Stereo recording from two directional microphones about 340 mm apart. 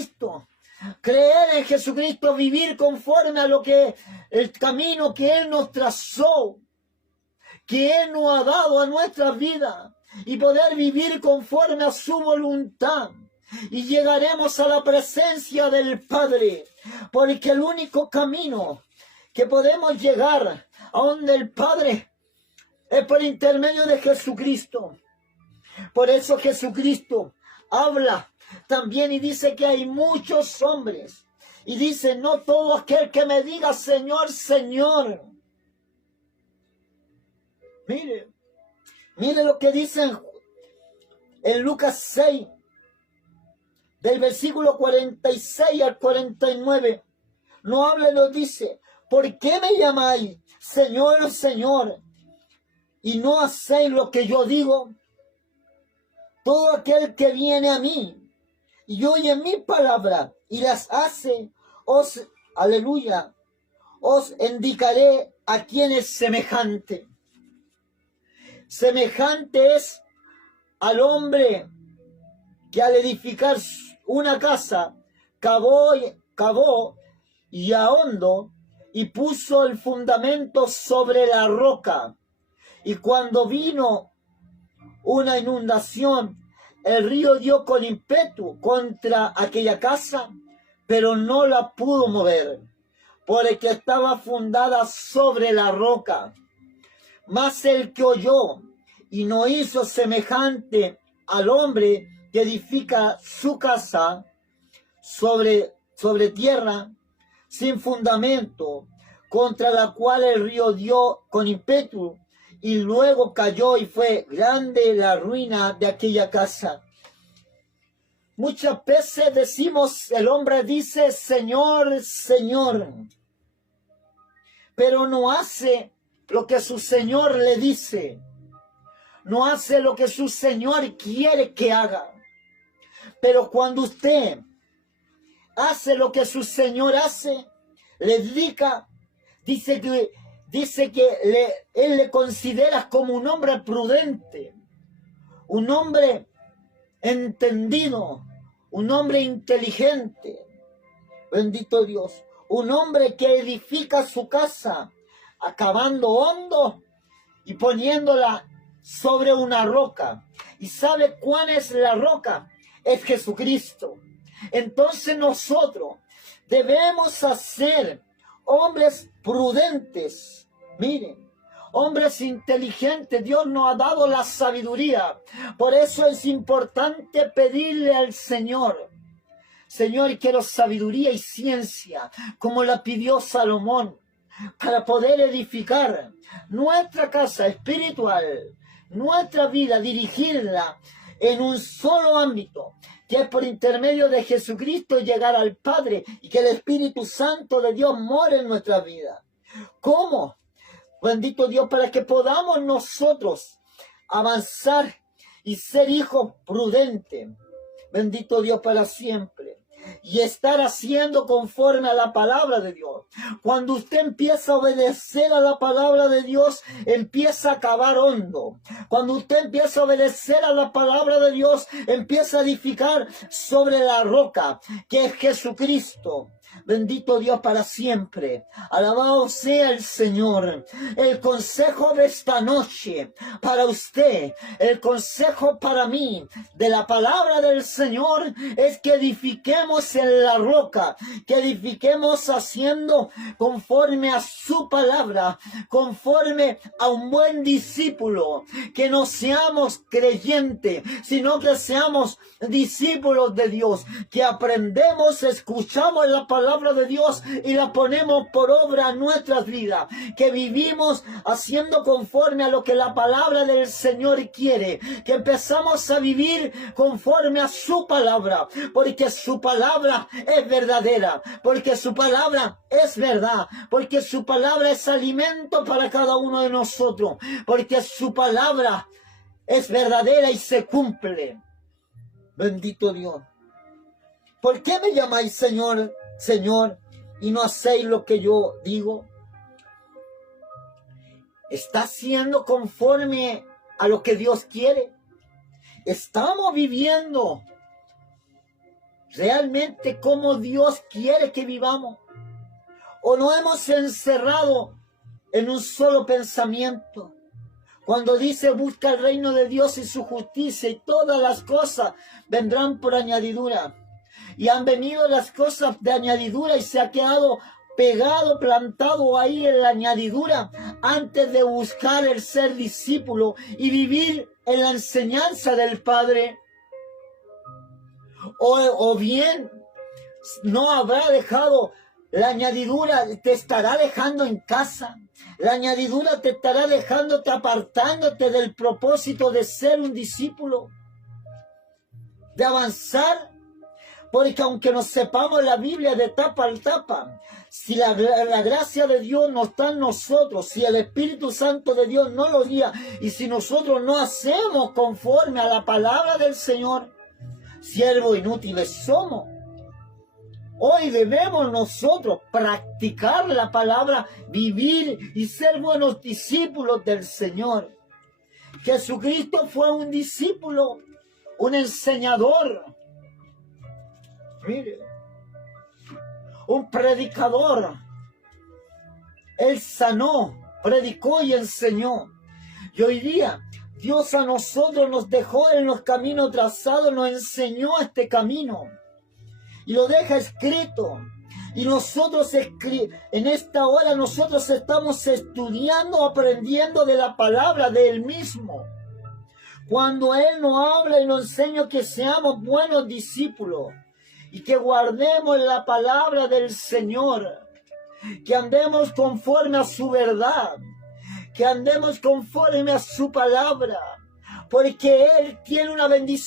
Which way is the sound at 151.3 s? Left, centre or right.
Centre.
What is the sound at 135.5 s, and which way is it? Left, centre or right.
Speech, centre.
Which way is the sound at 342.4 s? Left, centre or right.
Centre.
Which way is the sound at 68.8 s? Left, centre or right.
Centre.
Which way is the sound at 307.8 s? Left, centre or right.
Centre.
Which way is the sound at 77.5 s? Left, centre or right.
Centre.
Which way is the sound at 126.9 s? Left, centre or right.
Centre.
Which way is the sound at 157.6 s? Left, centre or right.
Centre.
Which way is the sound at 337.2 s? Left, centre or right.
Centre.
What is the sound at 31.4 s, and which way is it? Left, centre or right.
Music, centre.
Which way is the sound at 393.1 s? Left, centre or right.
Centre.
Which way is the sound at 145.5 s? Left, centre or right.
Centre.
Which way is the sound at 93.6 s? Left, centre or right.
Centre.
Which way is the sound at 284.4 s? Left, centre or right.
Centre.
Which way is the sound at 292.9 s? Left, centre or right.
Centre.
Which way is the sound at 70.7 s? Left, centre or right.
Centre.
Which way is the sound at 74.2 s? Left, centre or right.
Centre.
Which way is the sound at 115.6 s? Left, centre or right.
Centre.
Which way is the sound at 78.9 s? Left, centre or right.
Centre.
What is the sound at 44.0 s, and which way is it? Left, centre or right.
Speech, centre.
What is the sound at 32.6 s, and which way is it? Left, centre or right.
Speech, centre.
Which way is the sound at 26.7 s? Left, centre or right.
Centre.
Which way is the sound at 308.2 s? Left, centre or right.
Left.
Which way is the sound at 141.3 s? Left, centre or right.
Centre.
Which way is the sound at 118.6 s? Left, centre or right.
Centre.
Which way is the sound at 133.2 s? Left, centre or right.
Centre.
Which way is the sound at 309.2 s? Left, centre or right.
Centre.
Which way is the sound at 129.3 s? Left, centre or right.
Centre.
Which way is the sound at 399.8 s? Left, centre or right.
Centre.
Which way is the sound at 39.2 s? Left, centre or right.
Centre.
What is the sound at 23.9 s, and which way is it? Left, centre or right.
Speech, centre.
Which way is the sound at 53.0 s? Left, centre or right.
Centre.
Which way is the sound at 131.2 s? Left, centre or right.
Centre.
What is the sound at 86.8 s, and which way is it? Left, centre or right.
Speech, centre.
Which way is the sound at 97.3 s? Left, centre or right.
Centre.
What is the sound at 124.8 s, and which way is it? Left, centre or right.
Speech, centre.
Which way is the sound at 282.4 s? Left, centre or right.
Centre.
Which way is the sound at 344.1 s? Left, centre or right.
Centre.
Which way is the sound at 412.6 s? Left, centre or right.
Centre.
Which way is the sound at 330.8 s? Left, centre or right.
Centre.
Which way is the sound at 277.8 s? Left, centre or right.
Centre.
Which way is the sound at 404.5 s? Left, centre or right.
Centre.